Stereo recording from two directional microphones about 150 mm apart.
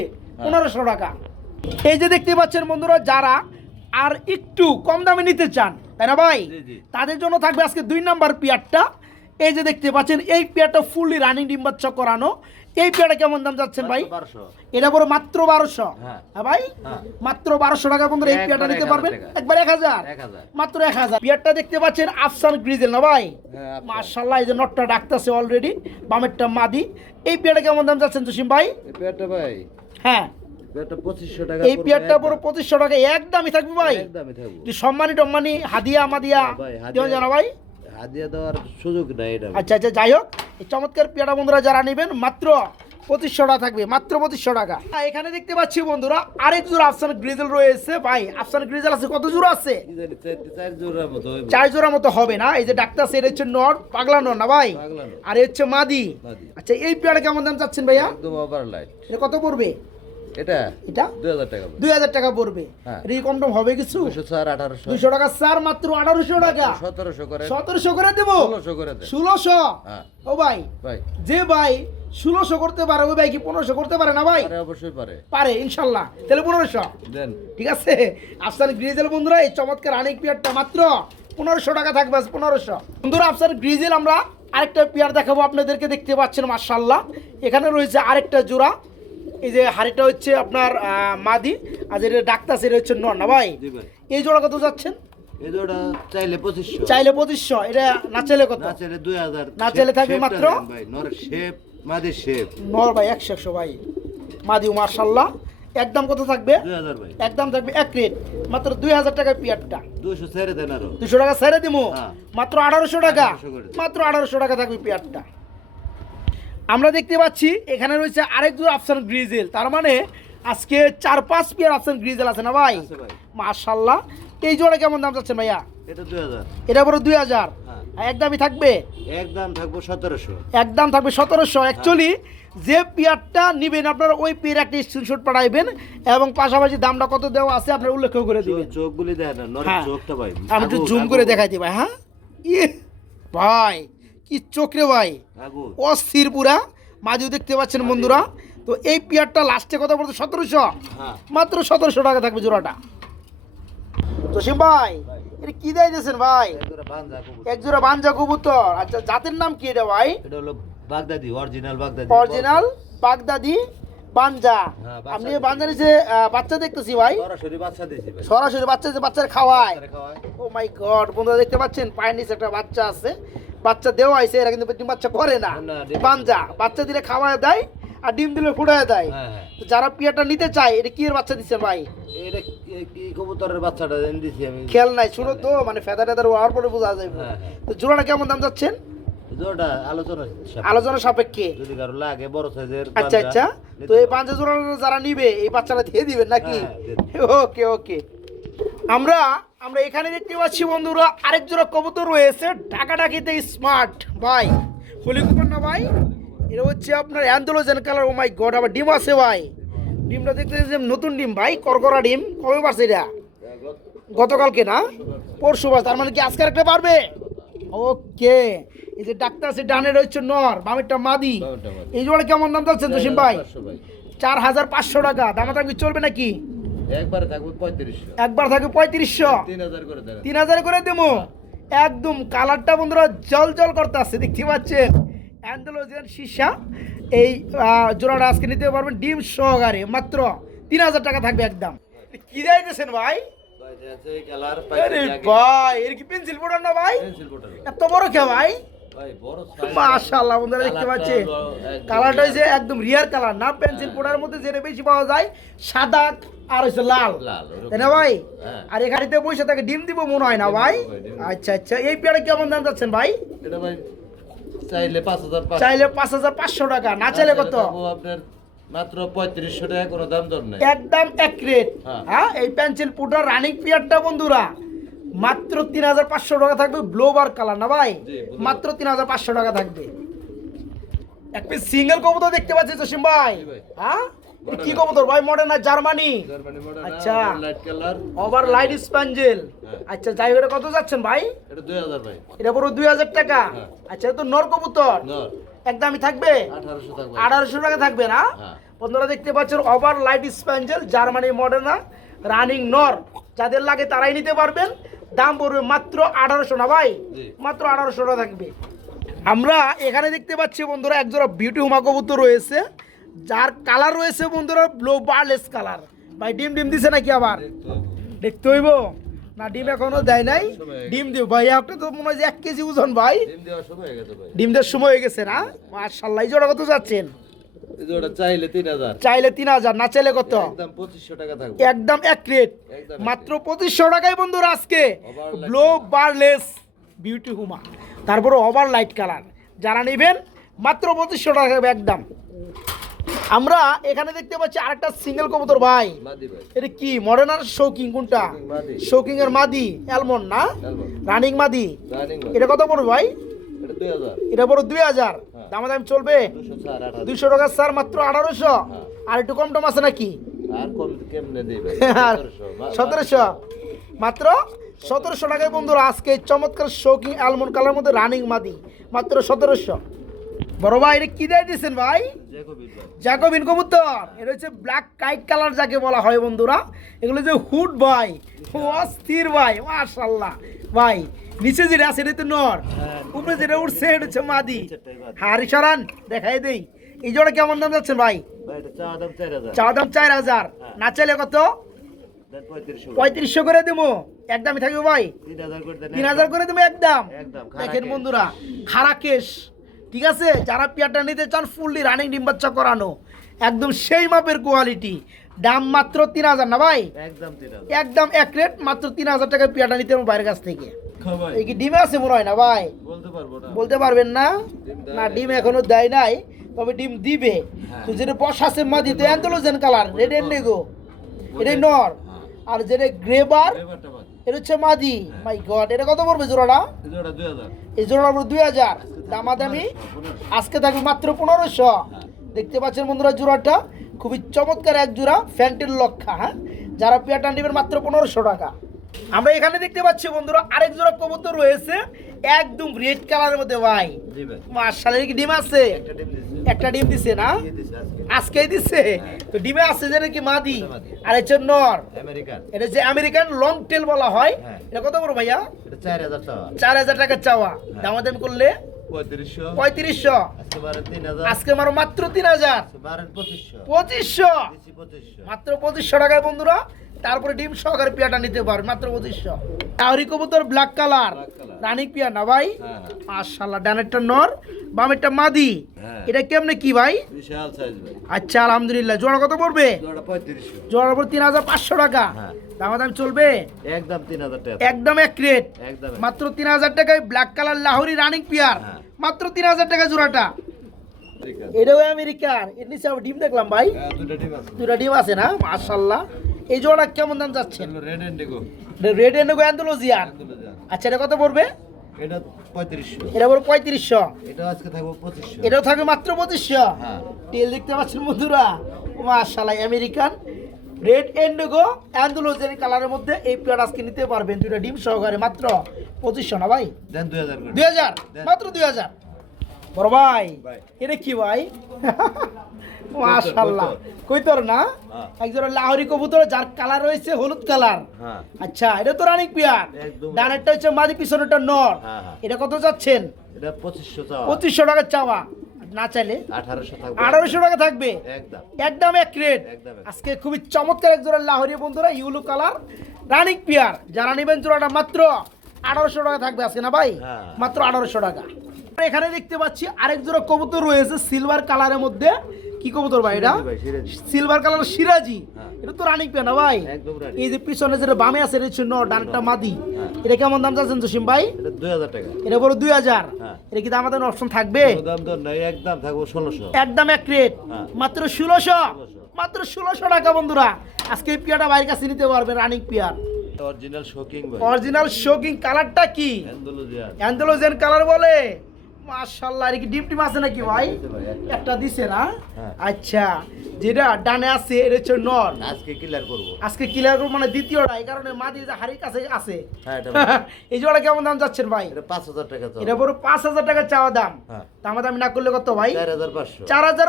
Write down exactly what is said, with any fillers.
পনেরোশো টাকা। এই যে দেখতে পাচ্ছেন বন্ধুরা, যারা আর একটু কম দামে নিতে চান, তাই না ভাই, তাদের জন্য থাকবে আজকে দুই নাম্বার পেয়ারটা। এই যে দেখতে পাচ্ছেন এই পেয়ারটা ফুললি রানিং ডিম বাচ্চা করানো। এই পেয়ারটা কেমন দাম যাচ্ছেন ভাই? এটা বড় মাত্র বারোশো। হ্যাঁ ভাই, মাত্র বারোশো টাকা বন্ধুরা এই পেয়ারটা নিতে পারবেন, একবার এক হাজার, মাত্র এক হাজার। পেয়ারটা দেখতে পাচ্ছেন আফসান গ্রিজেল না ভাই, মাশাআল্লাহ। এই যে নটটা ডাকতেছে অলরেডি, বামেরটা মাদি। এই পেয়ারটা কেমন দাম যাচ্ছেন জসিম ভাই? এই পেয়ারটা ভাই, হ্যাঁ এই পেয়ারটা পুরো পঁচিশশো টাকা একদমই থাকবে ভাই। সম্মানী টম্মানি হাদিয়া মাদিয়া জানা ভাই, হাদিয়া দেওয়ার সুযোগ নাই এটা। আচ্ছা আচ্ছা, যাই হোক, এই চমৎকার পেয়ারটা বন্ধুরা যারা নেবেন মাত্র পঁচিশশো টাকা থাকবে, মাত্র পঁচিশশো টাকা। এখানে দেখতে পাচ্ছি বন্ধুরা আরেক জোড়া আফসান গ্রিজেল রয়েছে ভাই। আফসান গ্রিজেল আছে কত জোড়া আছে? চার জোড়া মতো হবে না। এই যে ডাক্তার এটা হচ্ছে নর, পাগলা নর না ভাই, আর এই হচ্ছে মাদি। আচ্ছা এই পেয়ারটা কেমন দাম চাচ্ছেন ভাইয়া? একদম ওভার লাইট। এটা কত পড়বে? এটা এটা দুই হাজার টাকা, দুই হাজার টাকা পড়বে। এটা কম টম হবে কিছু? দুইশো টাকা স্যার, মাত্র আঠারোশো টাকা। সতেরোশো করে, সতেরোশো করে দেবো, ষোলোশো করে দেবো, ষোলোশো। ও ভাই, যে ভাই ষোলোশো করতে পারে ওই ভাই কি পনেরোশো করতে পারে না ভাই? অবশ্যই পারে, পারে ইনশাল্লাহ। তাহলে পনেরোশো দেন, ঠিক আছে। আফসান গ্রিজেল বন্ধুরা এই চমৎকার আরেক পেয়ারটা মাত্র পনেরোশো টাকা থাকবে, পনেরোশো। বন্ধুরা আফসান গ্রিজেল আমরা আরেকটা পেয়ার দেখাবো আপনাদেরকে, দেখতে পাচ্ছেন মাশাআল্লাহ। এখানে রয়েছে আরেকটা জোড়া। এই যে হাড়িটা হচ্ছে আপনার মাদি, আর যেটা ডাক্তার সেটা হচ্ছে নর না ভাই। এই জোড়া কত যাচ্ছেন? এই জোড়া চাইলে পঁচিশশো, চাইলে পঁচিশশো। এটা না চাইলে কত? না চাইলে দুই হাজার, না চাইলে থাকবে মাত্র ভাই। নর শেপ, মাদি শেপ। নর ভাই একশো একশো ভাই, মাদিও মাশাআল্লাহ। একদম কত থাকবে? দুই হাজার ভাই, একদম থাকবে এক রেট, মাত্র দুই হাজার টাকা পেয়ারটা। দুশো ছেড়ে দেন, আরো দুশো টাকা ছেড়ে দিমু, মাত্র আঠারোশো টাকা, মাত্র আঠারোশো টাকা থাকবে পেয়ারটা। আমরা দেখতে পাচ্ছি এখানে রয়েছে আরেক জোড়া আফসান গ্রিজেল, তার মানে আজকে চার পাঁচ পেয়ার আফসান গ্রিজেল আছে না ভাই? মাশাআল্লাহ। এই জোড়া কেমন দাম যাচ্ছেন ভাইয়া? এটা দুই হাজার, এটা বড় দুই হাজার। একদমই থাকবে, একদম থাকবে সতেরোশো, একদম থাকবে সতেরোশো। অ্যাকচুয়ালি যে পেয়ারটা নিবেন আপনারা ওই পেয়ার একটা স্ক্রিনশট পাঠাইবেন এবং পাশাপাশি দামটা কত দেওয়া আছে আপনারা উল্লেখ করে দিবেন। চোখগুলি দেখেন, নরের চোখটা ভাই আমি একটু জুম করে দেখাই দিই ভাই। হ্যাঁ ভাই কি চোখ রে ভাই, অস্থির পুরা। মাঝেও দেখতে পাচ্ছেন বন্ধুরা। তো এই পেয়ারটা লাস্টে কত বলতো? সতেরোশো, মাত্র সতেরোশো টাকা থাকবে জোড়াটা। জসিম ভাই এটা কি দিয়েছেন ভাই? এক জোড়া বানজা কবুতর। আচ্ছা জাতের নাম কি এটা ভাই? এটা হলো বাগদাদি, অরিজিনাল বাগদাদি, অরিজিনাল বাগদাদি বানজা। আপনি বানজা নিচে বাচ্চা দেখতেছি ভাই, সরাসরি বাচ্চা দিয়েছি, সরাসরি বাচ্চা বাচ্চার খাওয়ায়। ও মাই গড, বন্ধুরা দেখতে পাচ্ছেন পায়ের নিচে একটা বাচ্চা আছে, বাচ্চা দেওয়া হয়েছে, এরা কিন্তু ডিম বাচ্চা করে না, বাঞ্জা বাচ্চা দিলে খাওয়ায় দেয় আর ডিম দিলে ফুটায় দেয়। যারা পিয়াটা নিতে চায়, এটা কি এর বাচ্চা দিচ্ছে ভাই? এটা কি কবুতরের বাচ্চাটা দিছি আমি, খেয়াল নাই, শুনো তো, মানে ফেদা টেদার ওয়ার পরে বোঝা যায়। তো জোড়াটা কেমন দাম যাচ্ছেন? জোড়াটা আলোচনা আলোচনা সাপেক্ষে, যদি কারো লাগে বড় সাইজের। আচ্ছা আচ্ছা, তো এই পাঁচটা জোড়া যারা নিবে এই বাচ্চাটা দিয়ে দিবেন নাকি? ওকে ওকে। আমরা আমরা এখানে দেখতে পাচ্ছি বন্ধুরা আরেক জোড়া কবুতর রয়েছে, ঢাকাঢাকিতে স্মার্ট ভাই, হলি কুপার না ভাই, এটা হচ্ছে আপনার অ্যান্থোলোজেন কালার। ও মাই গড, আবার ডিম আছে ভাই, ডিমটা দেখতে নতুন ডিম ভাই, করকরা ডিম। কবে পারছে এটা? গতকালকে না পরশু পারছে, তার মানে কি আজকে একটা পারবে? ওকে, এই যে ডাক্তার আছে ডানের হচ্ছে নর, বামেরটা মাদি। এই জোড়া কেমন দাম চাচ্ছেন জসিম ভাই? চার হাজার পাঁচশো টাকা। দামাদামি চলবে নাকি? একবার থাকবে পঁয়ত্রিশশো, একবার থাকবে পঁয়ত্রিশশো, তিন হাজার করে দেবো একদম। কালারটা বন্ধুরা জল জল করতে আসছে, দেখতে পাচ্ছেন অ্যান্থোলোজিয়ান সীসা। এই জোড়াটা আজকে নিতে পারবেন ডিম সহকারে, মাত্র তিন হাজার টাকা থাকবে একদম। কি যাইতেছেন ভাই? ভাই এর কি পেন্সিল বোর্ডার না ভাই? এত বড় কে ভাই? মাশাআল্লাহ বন্ধুরা দেখতে পাচ্ছেন কালারটা হচ্ছে একদম রিয়ার কালার না, পেন্সিল পোড়ার মধ্যে যেটা বেশি পাওয়া যায় সাদা আর হচ্ছে লাল, তাই না ভাই? আর এখানেতে পয়সা থাকে ডিম দিব মনে হয় না ভাই? আচ্ছা আচ্ছা, এই পেয়ারা কেমন দাম যাচ্ছেন ভাই? এটা ভাই চাইলে পাঁচ হাজার, চাইলে পাঁচ হাজার পাঁচশো টাকা, না চাইলে কত? আপনার মাত্র পঁয়ত্রিশশো টাকা, কোনো দাম দর নাই, একদম এক রেট। হ্যাঁ, এই পেন্সিল পোড়ার রানিং পেয়ারটা বন্ধুরা মাত্র তিন হাজার পাঁচশো টাকা থাকবে, ব্লোবার কালার না ভাই? মাত্র তিন হাজার পাঁচশো টাকা থাকবে। এক পিস সিঙ্গেল কবুতর দেখতে পাচ্ছি জসিম ভাই, হ্যাঁ কি কবুতর ভাই? মডার্ন না জার্মানি? আচ্ছা, ওভার লাইট স্প্যাঞ্জেল। আচ্ছা, যাই হোক কত যাচ্ছেন ভাই? এটা দুই হাজার ভাই, এটা পুরো দুই হাজার টাকা। আচ্ছা, তো নর কবুতর একদমই থাকবে আঠারোশো টাকা থাকবে না? বন্ধুরা দেখতে পাচ্ছেন over light spangle Germany modern running নর, যাদের লাগে তারাই নিতে পারবেন। দাম পড়বে মাত্র আঠারোশো না ভাই? মাত্র আঠারোশো টাকা থাকবে। আমরা এখানে দেখতে পাচ্ছি বন্ধুরা একজোড়া বিউটি হুমা কবুতর রয়েছে, যার কালার রয়েছে বন্ধুরা ব্লু বার্লেস কালার। ভাই ডিম ডিম দিছে নাকি আবার দেখতে হইব না? ডিম এখনো দেয় নাই, ডিম দিব ভাই। আপনি তো মনে হয় যে এক কেজি ওজন ভাই, ডিম দেওয়ার সময় হয়ে গেছে না? মাশাআল্লাহ। এই জোড়া কত যাচ্ছেন? চাইলে তিন হাজার, চাইলে তিন হাজার, না চাইলে কত? পঁচিশশো টাকা থাকবে, একদম এক রেট, মাত্র পঁচিশশো টাকায় বন্ধুরা আজকে ব্লু বার্লেস বিউটি হুমা, তারপরে ওভার লাইট কালার, যারা নেবেন মাত্র পঁচিশশো টাকা একদম। আমরা এখানে দেখতে পাচ্ছি আরেকটা সিঙ্গেল কবুতর ভাই, এটা কি মডার্ন আর শৌকিং? কোনটা? শৌকিং এর মাদি অ্যালমন্ড না, রানিং মাদি। এটা কত পড়বে ভাই? এটা বড় দুই হাজার, দাম দাম চলবে দুইশো টাকা স্যার, মাত্র আঠারোশো। আর একটু কম টম আছে নাকি? সতেরোশো, মাত্র সতেরোশো টাকায় বন্ধুরা আজকে চমৎকার শৌকিং অ্যালমন্ড কালার মধ্যে রানিং মাদি, মাত্র সতেরোশো। বড় ভাই এটা কি দিয়ে দিয়েছেন ভাই? জ্যাকোবিন কবুতর। এটা হচ্ছে ব্ল্যাক কাইট কালার যাকে বলা হয় বন্ধুরা। এগুলো যে হুড ভাই, অস্থির ভাই, মাশাআল্লাহ ভাই। নিচে যেটা আছে এটা তো নর, উপরে যেটা উঠছে এটা হচ্ছে মাদি। হারি সরান দেখাই দেই। এই জোড়া কেমন দাম যাচ্ছেন ভাই? চা দাম চার হাজার, না চাইলে কত? পঁয়ত্রিশশো করে দেবো, একদমই থাকবে ভাই, তিন হাজার করে দেবো একদম। দেখেন বন্ধুরা খারাকেশ, ঠিক আছে? যারা পেয়ারটা নিতে চান ফুললি রানিং ডিম বাচ্চা করানো, একদম সেই মাপের কোয়ালিটি, দাম মাত্র তিন হাজার না ভাই? একদম একদম এক রেট, মাত্র তিন হাজার টাকায় পেয়ারটা নিতে হবে বাইরের কাছ থেকে। এই কি ডিমে আছে মনে হয় না ভাই? বলতে পারবেন না? না ডিম এখনো দেয় নাই, তবে ডিম দিবে। তো যেটা বসা আছে মাদি তো অ্যান্থোলোজেন কালার, রেড এন্ড নেগো, এটাই নর। আর যেটা গ্রেবার এটা হচ্ছে মাদি। মাই গড, এটা কত পড়বে জোড়াটা? এই জোড়াটা পড়বে দুই হাজার, দামাদামি আজকে থাকবে মাত্র পনেরোশো। দেখতে পাচ্ছেন বন্ধুরা জোড়াটা খুবই চমৎকার এক জোড়া ফ্যান্টেল লক্ষা। হ্যাঁ, যারা পেয়ারটা নেবেন মাত্র পনেরোশো টাকা। আমরা এখানে দেখতে পাচ্ছি বন্ধুরা আরেক জোড়া কবুতর রয়েছে একদম রেড কালারের মধ্যে ভাই। মাশাআল্লাহ, কি ডিম আছে? একটা ডিম দিছে না? আজকেই দিছে তো। ডিমে আছে যে নাকি মাদি, আর হচ্ছে নর আমেরিকান। এটা যে আমেরিকান লং টেল বলা হয়। এটা কত বড় ভাইয়া? এটা চার হাজার চাওয়া, চার হাজার টাকা চাওয়া, দামাদামি করলে পঁয়ত্রিশশো, আজকে মারো মাত্র তিন হাজার, পঁচিশশো, মাত্র পঁচিশশো টাকায় বন্ধুরা। তারপরে ডিম সহকারে পেয়ারটা নিতে পারবে মাত্র পঁচিশশো। টাওরি কবুতর ব্ল্যাক কালার, রানিং পেয়ার না ভাই? মাশাআল্লাহ, ডানেরটা নর, বামেরটা মাদি। এটা কেমনে কি ভাই? বিশাল সাইজ ভাই। আচ্ছা আলহামদুলিল্লাহ। জোড়া কত পড়বে? জোড়া পঁয়ত্রিশশো, জোড়ার উপর তিন হাজার পাঁচশো টাকা, দামাদামি চলবে একদম তিন হাজার টাকা, একদম এক রেট, মাত্র তিন হাজার টাকায় black colour Lahori running pair, মাত্র তিন হাজার টাকা জোড়াটা। এটাও আমেরিকান। এর নিচে ডিম দেখলাম ভাই, দুটা ডিম আছে না? মাশাআল্লাহ। এই জোড়া কেমন দাম যাচ্ছে? Red Indigo, red Indigo অ্যান্থোলোজিয়ান। আচ্ছা এটা কত পড়বে? এটা পঁয়ত্রিশশো, এটা পড়বে পঁয়ত্রিশশো, এটা আজকে থাকবে পঁচিশশো, এটাও থাকবে মাত্র পঁচিশশো। টেল দেখতে পাচ্ছেন বন্ধুরা, মাশাআল্লাহ আমেরিকান রেড ইন্ডিগো অ্যান্থোলোজিয়ান কালারের মধ্যে এই পেয়ার আজকে নিতে পারবেন দুইটা ডিম সহকারে, মাত্র পঁচিশশো না ভাই? দেন দুই হাজার, দুই হাজার, মাত্র দুই হাজার। বড় ভাই এটা কি ভাই? মাশাআল্লাহ, কইতর না? একজোড়া লাহোরি কবুতর যার কালার রয়েছে হলুদ কালার। আচ্ছা এটা তো রানিং পেয়ার, ডানেরটা হচ্ছে মাদি, পিছনেরটা নর। এটা কত যাচ্ছেন? এটা পঁচিশশো চাওয়া, পঁচিশশো টাকা চাওয়া, না চাইলে আঠারোশো থাকবে, আঠারোশো টাকা থাকবে একদম, একদম এক রেট। আজকে খুবই চমৎকার একজোড়া লাহোরি বন্ধুরা, ইউলো কালার রানিং পেয়ার, যারা নেবেন জোড়াটা মাত্র আঠারোশো টাকা থাকবে আজকে না ভাই? মাত্র আঠারোশো টাকা। এখানে দেখতে পাচ্ছি আরেক জোড়া কবুতর রয়েছে সিলভার কালারের মধ্যে। কি কবুতর ভাই এটা? সিলভার কালার সিরাজি। এটা তো রানিং পেয়ার না ভাই? এই যে পিছনে যেটা বামে আছে এটা হচ্ছে নর, ডানটা মাদি। এটা কেমন দাম চাচ্ছেন জসিম ভাই? এটা দুই হাজার টাকা, এটা বড় দুই হাজার। এটা কি দাম আমাদের অপশন থাকবে? দাম দর নাই, একদম থাকবে ষোলোশো, একদম এক রেট, মাত্র ষোলোশো, মাত্র ষোলোশো টাকা বন্ধুরা। আজকে এই পেয়ারটা বাইরের কাছে নিতে পারবেন, রানিং পেয়ার, অরিজিনাল শোকিং ভাই, অরিজিনাল শোকিং। কালারটা কি? অ্যান্থোলোজিয়ান, অ্যান্থোলোজিয়ান কালার বলে। মাশাআল্লাহ, এর কি ডিম টিম আছে নাকি ভাই? একটা দিছে না? আচ্ছা যেটা ডানে আছে এটা হচ্ছে নর, আজকে ক্লিয়ার করব, আজকে ক্লিয়ার করব মানে দ্বিতীয়টা, এই কারণে মাদি যে হাড়ির কাছে আছে। হ্যাঁ এটা এই জোড়া কেমন দাম যাচ্ছেন ভাই? এটা পাঁচ হাজার টাকা চাও, এটা বড় পাঁচ হাজার টাকা চাওয়া দাম, দাম দাম না করলে কত ভাই? চার হাজার পাঁচশো, চার হাজার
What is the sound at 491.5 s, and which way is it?
A woman's voice, 20° right (ahead or behind).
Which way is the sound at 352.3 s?
5° left (ahead or behind).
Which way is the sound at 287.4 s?
50° left (ahead or behind).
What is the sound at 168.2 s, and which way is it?
Speech, 20° left (ahead or behind).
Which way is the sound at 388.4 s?
30° left (ahead or behind).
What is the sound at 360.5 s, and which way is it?
Speech, 40° left (ahead or behind).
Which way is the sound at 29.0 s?
10° left (ahead or behind).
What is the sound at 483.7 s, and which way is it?
Speech, 20° left (ahead or behind).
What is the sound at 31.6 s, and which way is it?
Speech, 5° right (ahead or behind).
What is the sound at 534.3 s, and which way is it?
Speech, 10° right (ahead or behind).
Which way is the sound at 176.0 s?
5° right (ahead or behind).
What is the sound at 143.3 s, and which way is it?
Speech, centre (ahead or behind).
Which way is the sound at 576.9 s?
Centre (ahead or behind).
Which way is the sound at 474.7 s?
5° right (ahead or behind).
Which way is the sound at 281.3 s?
20° left (ahead or behind).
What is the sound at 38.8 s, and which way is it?
Speech, 65° left (ahead or behind).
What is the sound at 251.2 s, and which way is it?
A man's voice, 45° left (ahead or behind).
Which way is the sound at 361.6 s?
Centre (ahead or behind).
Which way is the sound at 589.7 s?
20° left (ahead or behind).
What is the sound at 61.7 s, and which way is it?
Speech, 25° right (ahead or behind).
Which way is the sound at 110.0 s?
45° left (ahead or behind).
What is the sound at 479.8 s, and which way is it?
A man's voice, 50° left (ahead or behind).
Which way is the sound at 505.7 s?
20° right (ahead or behind).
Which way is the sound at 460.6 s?
40° left (ahead or behind).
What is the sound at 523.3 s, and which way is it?
A man's voice, 35° right (ahead or behind).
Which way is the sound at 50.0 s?
55° left (ahead or behind).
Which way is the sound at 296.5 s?
40° left (ahead or behind).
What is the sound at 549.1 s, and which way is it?
Speech, 20° right (ahead or behind).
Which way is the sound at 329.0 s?
15° left (ahead or behind).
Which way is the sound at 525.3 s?
25° right (ahead or behind).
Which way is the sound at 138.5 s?
40° left (ahead or behind).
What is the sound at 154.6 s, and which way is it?
Speech, 20° right (ahead or behind).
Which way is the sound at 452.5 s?
15° right (ahead or behind).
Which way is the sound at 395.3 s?
35° left (ahead or behind).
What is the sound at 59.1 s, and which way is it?
Speech, 30° right (ahead or behind).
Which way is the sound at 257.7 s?
20° left (ahead or behind).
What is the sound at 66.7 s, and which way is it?
Speech, 20° left (ahead or behind).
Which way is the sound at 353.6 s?
50° left (ahead or behind).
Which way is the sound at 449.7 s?
20° right (ahead or behind).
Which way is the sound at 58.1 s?
15° left (ahead or behind).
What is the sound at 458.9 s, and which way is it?
Speech, 40° left (ahead or behind).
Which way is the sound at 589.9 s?
5° right (ahead or behind).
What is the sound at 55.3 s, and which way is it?
Speech, centre (ahead or behind).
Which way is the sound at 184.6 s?
Centre (ahead or behind).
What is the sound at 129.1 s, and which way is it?
A man's voice, 50° left (ahead or behind).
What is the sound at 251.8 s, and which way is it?
A woman's voice, 5° left (ahead or behind).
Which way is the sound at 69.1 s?
25° right (ahead or behind).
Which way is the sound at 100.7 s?
75° left (ahead or behind).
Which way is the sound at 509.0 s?
20° right (ahead or behind).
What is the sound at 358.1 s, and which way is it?
Speech, 10° left (ahead or behind).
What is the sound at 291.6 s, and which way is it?
Speech, 45° left (ahead or behind).